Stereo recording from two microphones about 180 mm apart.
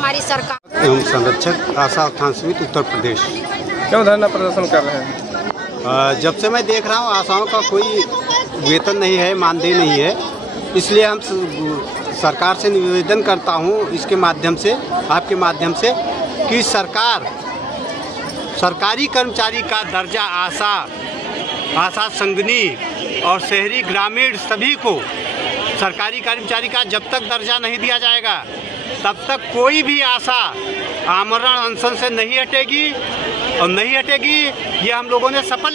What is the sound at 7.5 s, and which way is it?
Speech, 40° left (ahead or behind).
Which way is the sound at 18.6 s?
5° left (ahead or behind).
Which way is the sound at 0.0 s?
10° left (ahead or behind).